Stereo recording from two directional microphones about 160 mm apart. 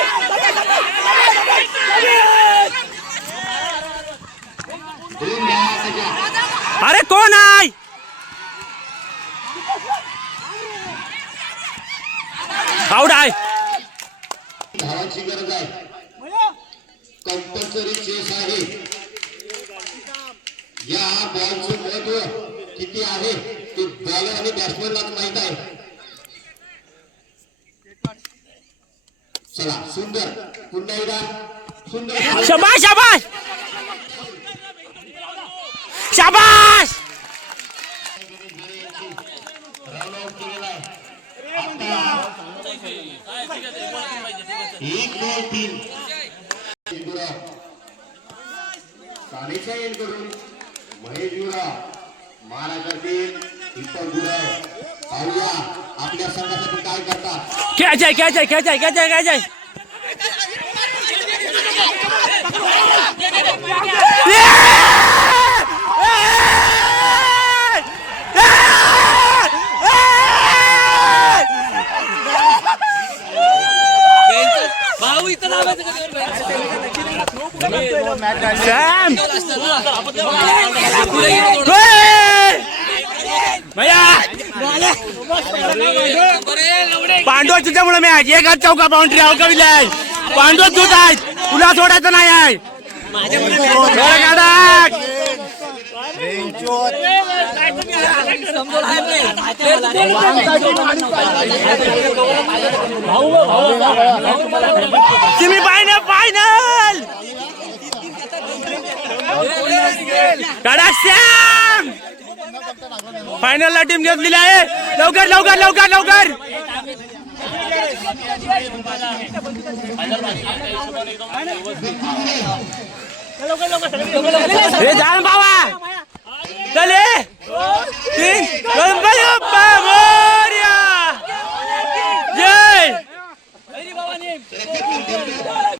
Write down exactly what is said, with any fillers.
अरे कोण आहे? आउट आहे. धावाची गरज आहे. कंपल्सरी चेस आहे. या बॉलचं महत्व किती आहे ते बॉलर आणि बॅट्समॅनलाच माहित आहे. चला सुंदर पुन्हा एकदा सुंदर. शाबाश शाबाश शाबाश. एक दोन तीन साडेचा एंड करून महेश गुराव मारा करतील. दीपक गुराव पाहूया आपल्या संघासाठी काय करतात. कॅच आहे कॅच आहे कॅच आहे कॅच आहे कॅच आहे. भाऊ इथं लावायचं सॅम पांडव तुझ्यामुळे मॅच एक हात चौका बाउंड्री अवकाविलाय. पांडव तुझ आहे तुला सोडायचं नाही आहे. Semi final final Sam final ला टीम घेतलेली आहे. लवकर लवकर लवकर लवकर. हे जाण बाबा चले तीन गणपती बाप्पा मोरया. जय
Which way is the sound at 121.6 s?
90° left.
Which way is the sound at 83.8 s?
35° left (ahead or behind).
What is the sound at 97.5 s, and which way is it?
Speech, 70° left (ahead or behind).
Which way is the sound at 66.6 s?
25° left (ahead or behind).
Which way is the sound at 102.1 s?
45° right (ahead or behind).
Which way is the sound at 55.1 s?
25° left (ahead or behind).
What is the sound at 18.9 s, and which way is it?
Clapping, 45° left (ahead or behind).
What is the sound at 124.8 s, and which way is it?
A man's voice, 25° left (ahead or behind).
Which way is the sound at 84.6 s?
30° right (ahead or behind).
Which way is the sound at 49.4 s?
25° left (ahead or behind).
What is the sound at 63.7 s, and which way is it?
Speech, 5° right (ahead or behind).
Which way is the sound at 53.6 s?
30° right (ahead or behind).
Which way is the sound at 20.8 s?
25° left (ahead or behind).